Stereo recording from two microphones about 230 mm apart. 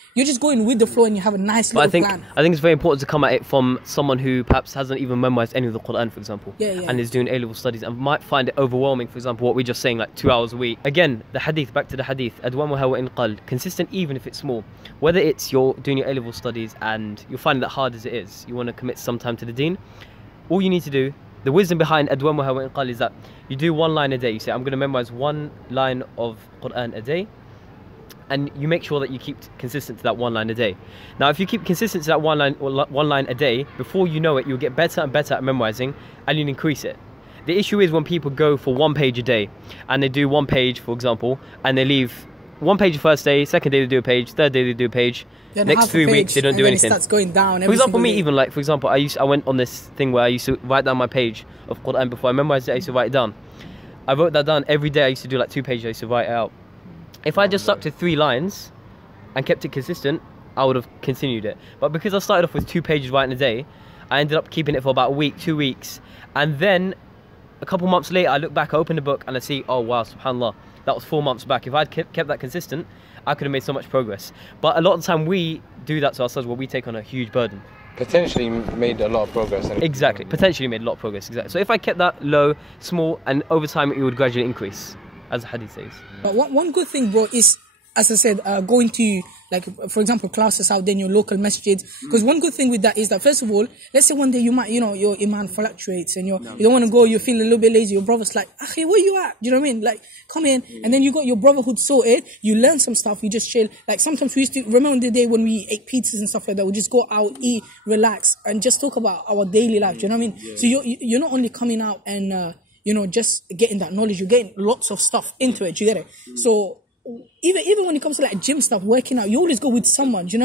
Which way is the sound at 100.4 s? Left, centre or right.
Right.